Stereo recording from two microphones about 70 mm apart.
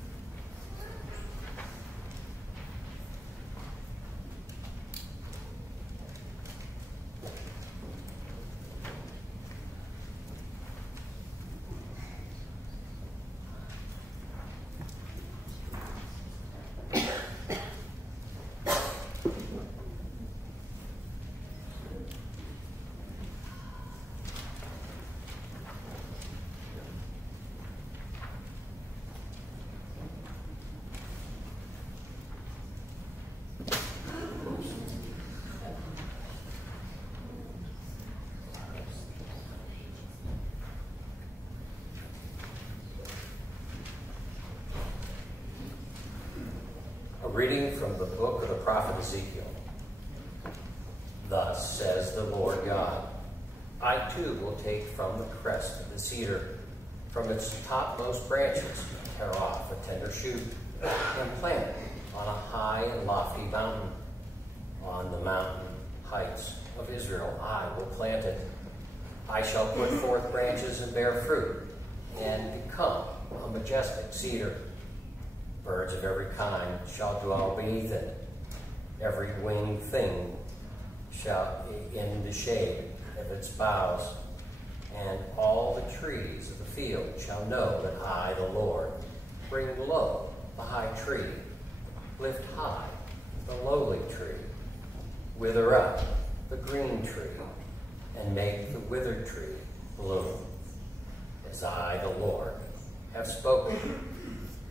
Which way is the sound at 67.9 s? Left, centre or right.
Left.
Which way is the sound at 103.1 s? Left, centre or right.
Left.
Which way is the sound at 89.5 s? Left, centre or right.
Left.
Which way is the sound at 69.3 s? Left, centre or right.
Left.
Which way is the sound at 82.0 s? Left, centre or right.
Left.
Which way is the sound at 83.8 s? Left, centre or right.
Left.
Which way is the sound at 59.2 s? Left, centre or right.
Left.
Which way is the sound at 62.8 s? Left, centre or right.
Left.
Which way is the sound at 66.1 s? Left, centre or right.
Left.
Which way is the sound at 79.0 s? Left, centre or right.
Left.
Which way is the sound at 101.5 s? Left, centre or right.
Left.